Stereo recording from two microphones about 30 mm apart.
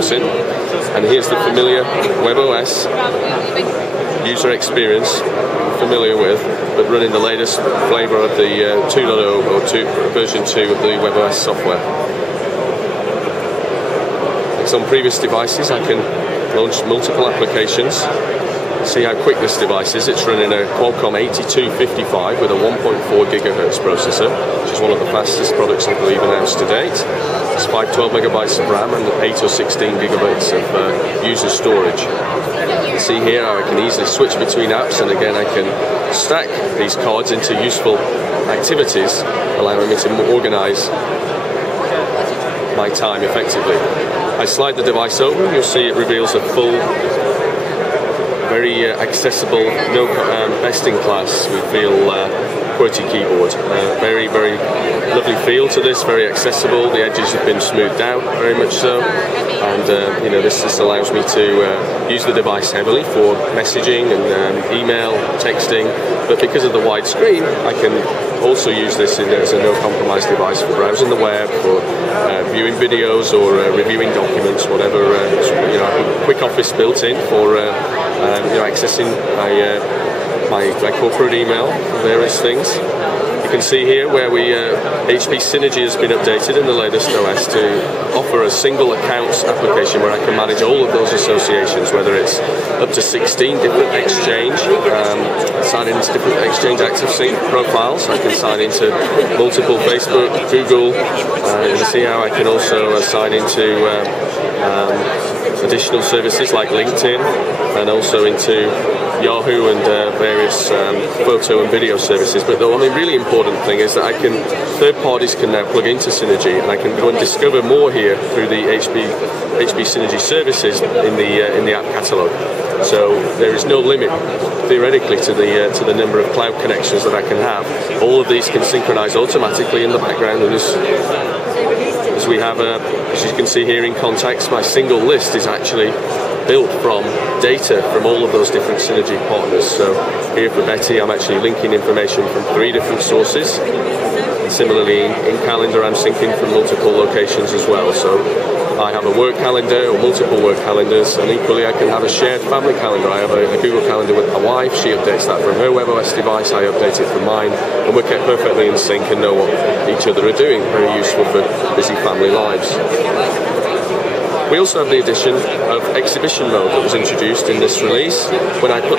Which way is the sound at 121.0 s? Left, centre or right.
Right.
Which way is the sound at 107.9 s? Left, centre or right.
Right.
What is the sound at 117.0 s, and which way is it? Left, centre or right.
Speech, right.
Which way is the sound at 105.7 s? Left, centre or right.
Right.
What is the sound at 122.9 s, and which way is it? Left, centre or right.
Speech, right.